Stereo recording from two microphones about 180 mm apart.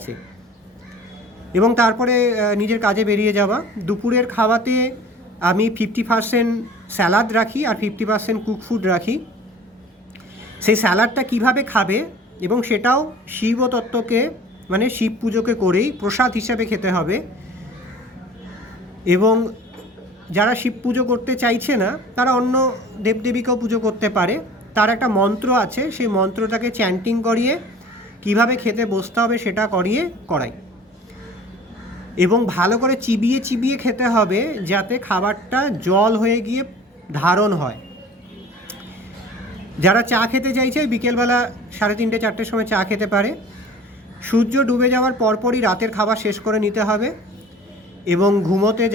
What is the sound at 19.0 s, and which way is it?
A woman's voice, 15° right (ahead or behind).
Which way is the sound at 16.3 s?
15° right (ahead or behind).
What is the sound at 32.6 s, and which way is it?
A man's voice, 15° right (ahead or behind).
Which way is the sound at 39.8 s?
15° right (ahead or behind).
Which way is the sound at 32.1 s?
15° right (ahead or behind).